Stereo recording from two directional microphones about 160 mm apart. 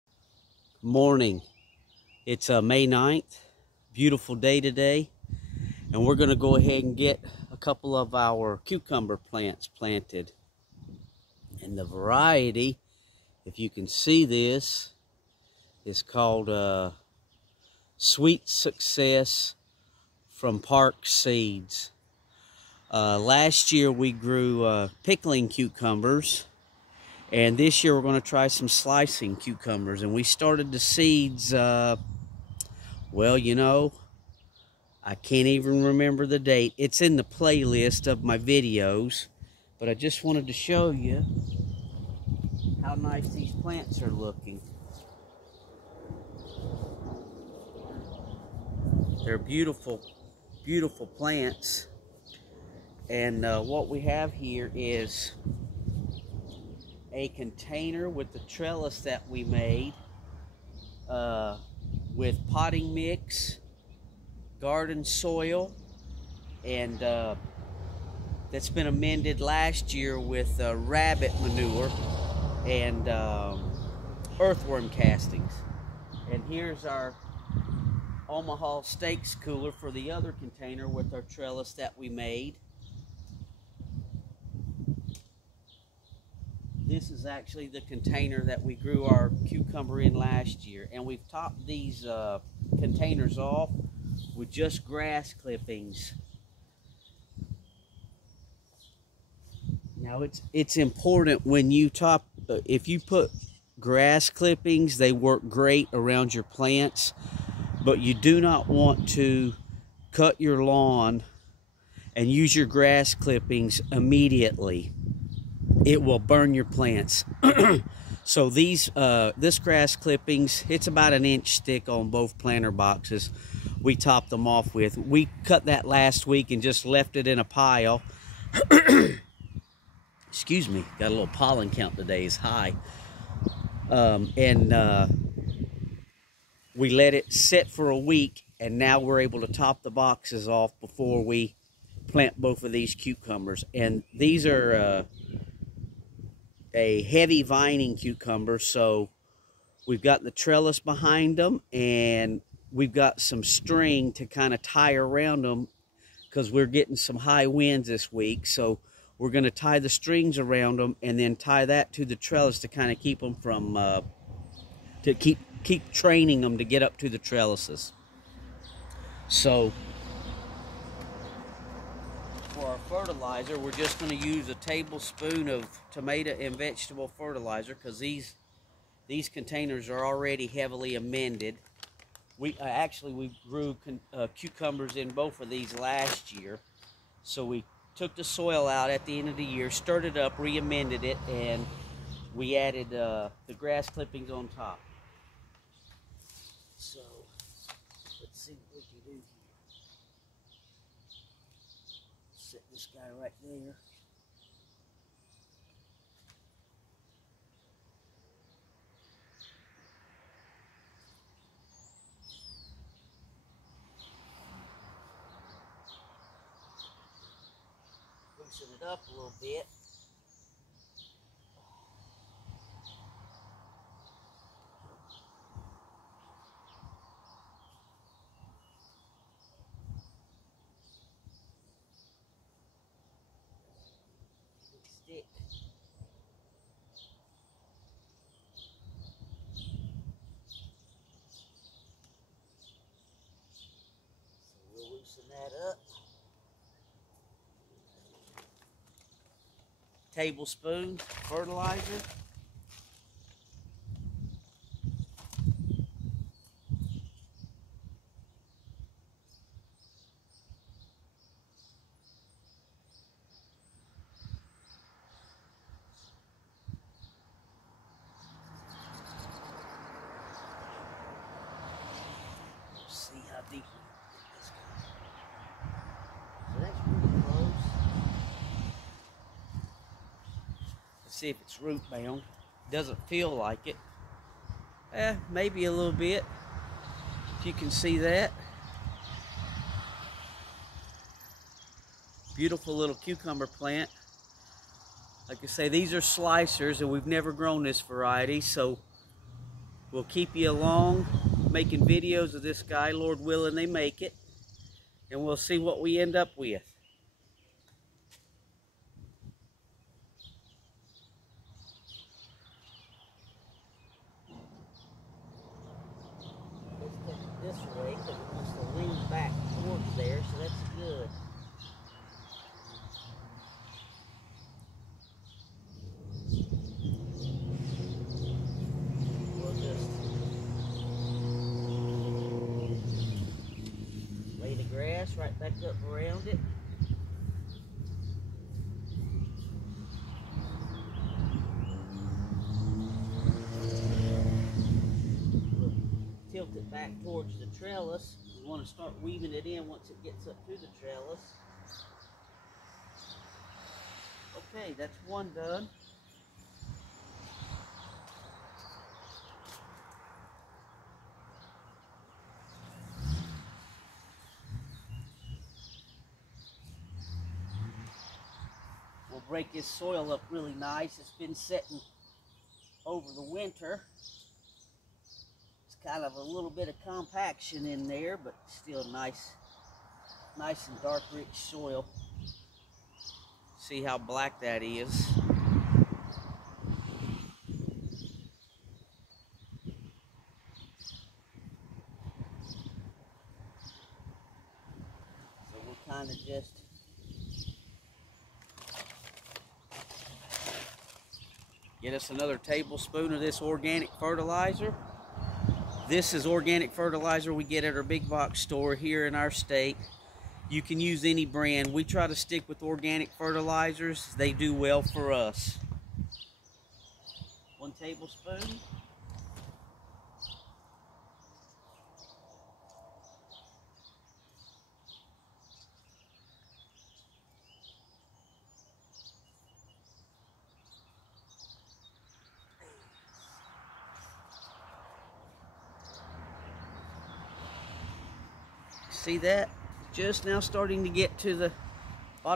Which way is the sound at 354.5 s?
Centre (ahead or behind).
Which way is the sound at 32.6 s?
55° left (ahead or behind).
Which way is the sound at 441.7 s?
30° right (ahead or behind).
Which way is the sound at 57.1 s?
Centre (ahead or behind).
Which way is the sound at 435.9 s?
15° right (ahead or behind).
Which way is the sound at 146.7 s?
50° left (ahead or behind).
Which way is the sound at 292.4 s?
10° right (ahead or behind).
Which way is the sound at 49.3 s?
10° right (ahead or behind).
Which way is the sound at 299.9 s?
10° right (ahead or behind).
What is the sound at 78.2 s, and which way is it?
Speech, 5° left (ahead or behind).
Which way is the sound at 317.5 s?
15° right (ahead or behind).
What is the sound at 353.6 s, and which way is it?
Vehicle, 30° right (ahead or behind).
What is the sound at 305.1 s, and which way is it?
Speech, 10° right (ahead or behind).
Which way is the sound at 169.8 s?
35° right (ahead or behind).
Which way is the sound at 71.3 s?
40° right (ahead or behind).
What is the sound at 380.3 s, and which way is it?
Speech, 15° right (ahead or behind).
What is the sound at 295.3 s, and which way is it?
Speech, 10° right (ahead or behind).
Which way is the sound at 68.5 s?
Centre (ahead or behind).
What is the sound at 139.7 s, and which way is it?
Speech, 55° left (ahead or behind).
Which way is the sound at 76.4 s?
10° left (ahead or behind).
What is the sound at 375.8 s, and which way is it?
Speech, centre (ahead or behind).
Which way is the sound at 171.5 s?
20° right (ahead or behind).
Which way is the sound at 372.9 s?
Centre (ahead or behind).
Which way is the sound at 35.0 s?
55° left (ahead or behind).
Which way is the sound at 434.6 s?
10° right (ahead or behind).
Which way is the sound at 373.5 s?
5° right (ahead or behind).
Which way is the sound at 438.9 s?
5° right (ahead or behind).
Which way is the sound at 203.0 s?
Centre (ahead or behind).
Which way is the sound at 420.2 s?
50° left (ahead or behind).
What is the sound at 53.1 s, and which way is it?
Speech, 15° right (ahead or behind).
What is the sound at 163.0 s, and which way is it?
Speech, 55° left (ahead or behind).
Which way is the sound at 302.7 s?
10° right (ahead or behind).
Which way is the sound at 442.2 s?
10° right (ahead or behind).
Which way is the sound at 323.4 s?
30° right (ahead or behind).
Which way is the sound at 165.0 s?
55° left (ahead or behind).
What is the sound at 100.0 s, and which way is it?
Speech, 55° left (ahead or behind).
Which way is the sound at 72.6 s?
Centre (ahead or behind).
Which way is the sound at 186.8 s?
5° left (ahead or behind).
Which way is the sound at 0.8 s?
35° left (ahead or behind).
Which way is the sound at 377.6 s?
10° right (ahead or behind).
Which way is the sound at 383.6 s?
Centre (ahead or behind).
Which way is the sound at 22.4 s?
40° left (ahead or behind).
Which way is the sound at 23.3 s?
40° left (ahead or behind).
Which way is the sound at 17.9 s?
35° left (ahead or behind).